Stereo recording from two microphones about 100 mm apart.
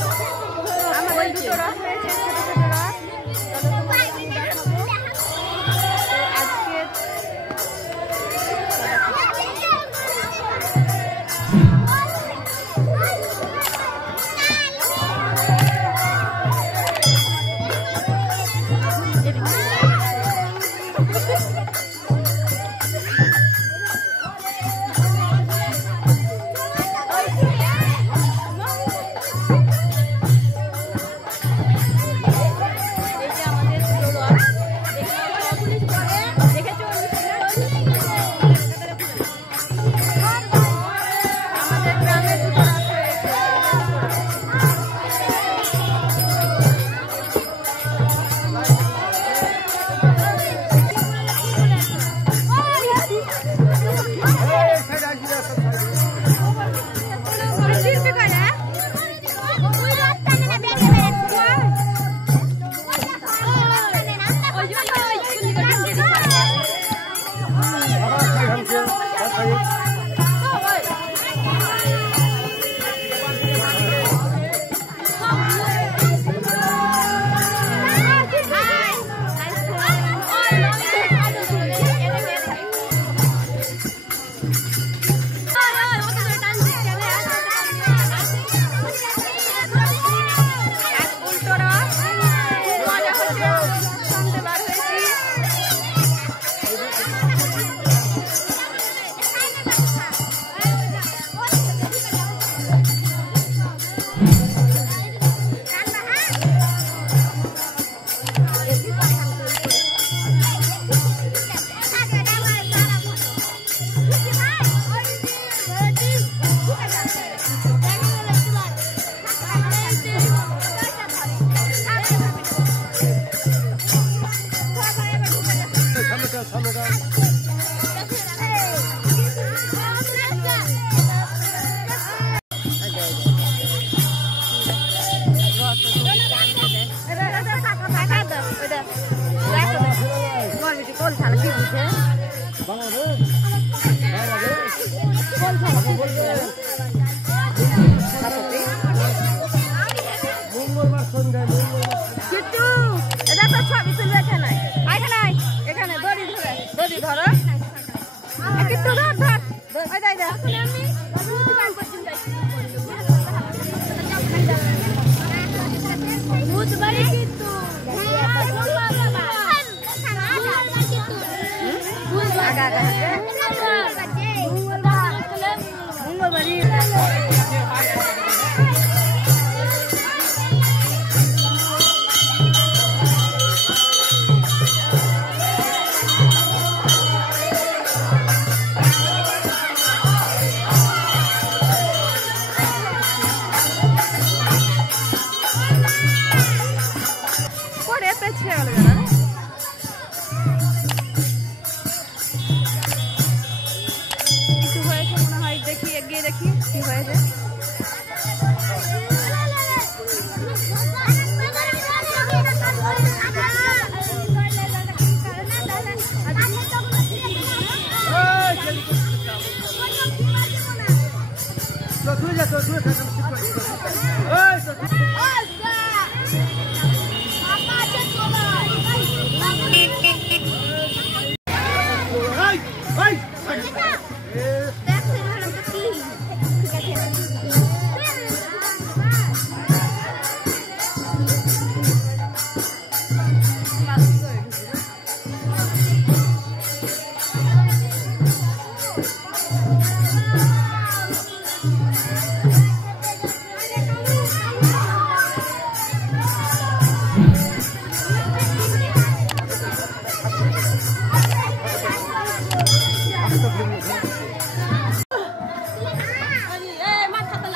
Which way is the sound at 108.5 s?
60° left (ahead or behind).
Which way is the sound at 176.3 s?
10° right (ahead or behind).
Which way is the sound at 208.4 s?
20° left (ahead or behind).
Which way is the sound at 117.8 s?
Centre (ahead or behind).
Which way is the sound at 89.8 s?
40° left (ahead or behind).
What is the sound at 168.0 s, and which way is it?
Music, 30° right (ahead or behind).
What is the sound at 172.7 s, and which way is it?
Music, 40° right (ahead or behind).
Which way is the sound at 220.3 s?
40° left (ahead or behind).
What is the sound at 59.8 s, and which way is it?
Music, 35° right (ahead or behind).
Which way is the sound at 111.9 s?
35° left (ahead or behind).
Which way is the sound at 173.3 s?
35° right (ahead or behind).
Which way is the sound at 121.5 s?
Centre (ahead or behind).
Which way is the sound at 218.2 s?
30° left (ahead or behind).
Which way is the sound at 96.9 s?
35° left (ahead or behind).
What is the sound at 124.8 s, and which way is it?
Music, 40° left (ahead or behind).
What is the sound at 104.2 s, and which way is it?
Music, 55° left (ahead or behind).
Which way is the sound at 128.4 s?
25° left (ahead or behind).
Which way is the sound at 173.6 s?
15° right (ahead or behind).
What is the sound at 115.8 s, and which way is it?
Music, 20° left (ahead or behind).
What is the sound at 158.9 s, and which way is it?
Music, 15° left (ahead or behind).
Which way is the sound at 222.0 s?
25° left (ahead or behind).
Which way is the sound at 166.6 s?
15° right (ahead or behind).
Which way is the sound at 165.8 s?
30° right (ahead or behind).